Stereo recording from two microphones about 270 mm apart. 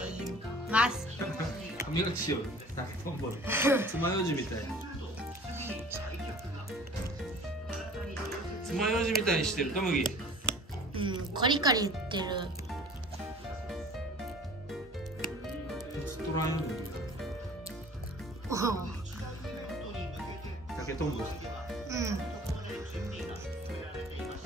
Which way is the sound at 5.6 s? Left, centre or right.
Centre.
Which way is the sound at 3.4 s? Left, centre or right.
Centre.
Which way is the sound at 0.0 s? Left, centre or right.
Centre.